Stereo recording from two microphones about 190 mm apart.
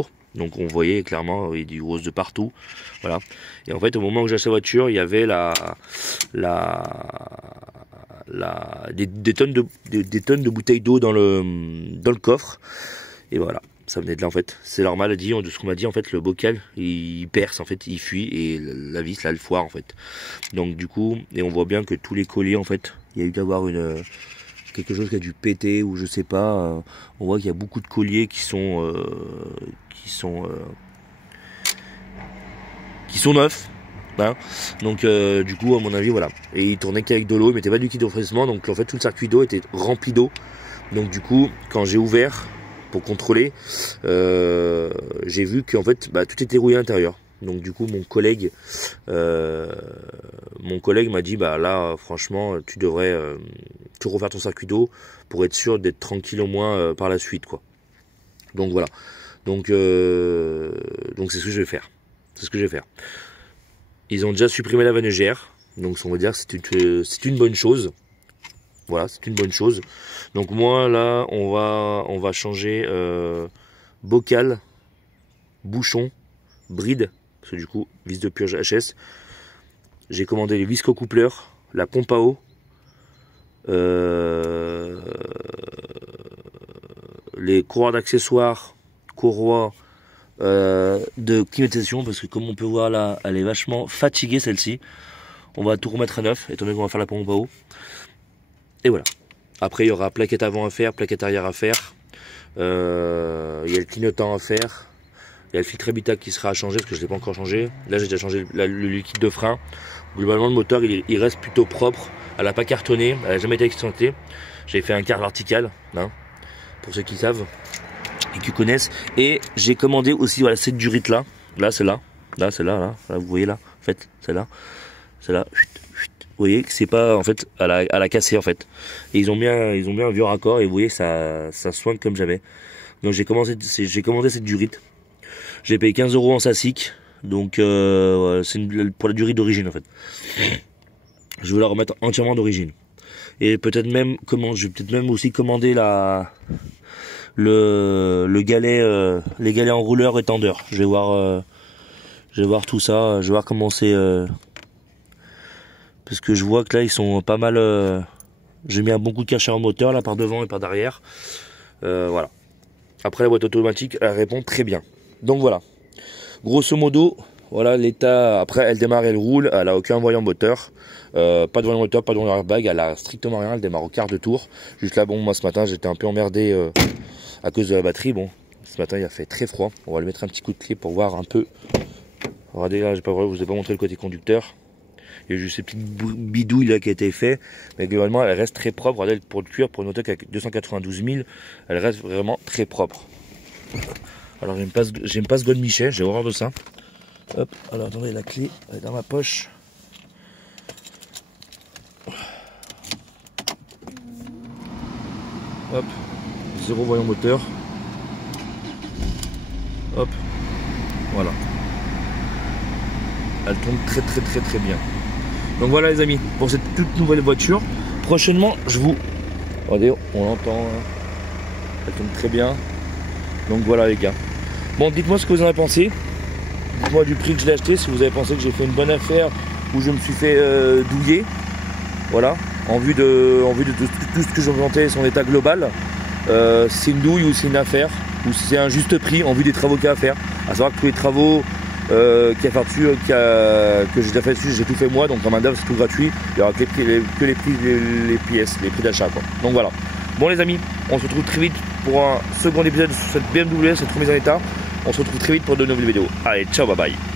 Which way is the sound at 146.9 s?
30° left (ahead or behind).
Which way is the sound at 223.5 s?
5° right (ahead or behind).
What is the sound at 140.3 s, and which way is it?
Wild animals, 30° left (ahead or behind).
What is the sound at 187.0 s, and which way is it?
Speech, 10° right (ahead or behind).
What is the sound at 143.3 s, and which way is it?
Speech, 5° left (ahead or behind).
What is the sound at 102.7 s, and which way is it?
Speech, 15° right (ahead or behind).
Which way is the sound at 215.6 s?
15° right (ahead or behind).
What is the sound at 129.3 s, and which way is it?
Speech, 10° left (ahead or behind).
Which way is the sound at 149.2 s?
25° right (ahead or behind).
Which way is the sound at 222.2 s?
25° right (ahead or behind).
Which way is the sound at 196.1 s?
Centre (ahead or behind).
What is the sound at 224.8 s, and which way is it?
Speech, 25° right (ahead or behind).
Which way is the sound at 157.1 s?
Centre (ahead or behind).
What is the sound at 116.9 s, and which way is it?
Speech, 25° right (ahead or behind).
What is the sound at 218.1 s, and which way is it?
Speech, 45° right (ahead or behind).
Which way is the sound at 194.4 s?
5° right (ahead or behind).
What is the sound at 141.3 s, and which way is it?
Speech, 30° left (ahead or behind).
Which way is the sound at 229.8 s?
20° right (ahead or behind).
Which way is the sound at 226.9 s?
25° right (ahead or behind).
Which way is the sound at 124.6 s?
10° right (ahead or behind).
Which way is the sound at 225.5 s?
40° right (ahead or behind).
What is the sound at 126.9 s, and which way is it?
Speech, 5° right (ahead or behind).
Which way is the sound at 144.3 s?
30° left (ahead or behind).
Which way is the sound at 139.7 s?
25° left (ahead or behind).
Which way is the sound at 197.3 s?
30° left (ahead or behind).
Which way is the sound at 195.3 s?
20° right (ahead or behind).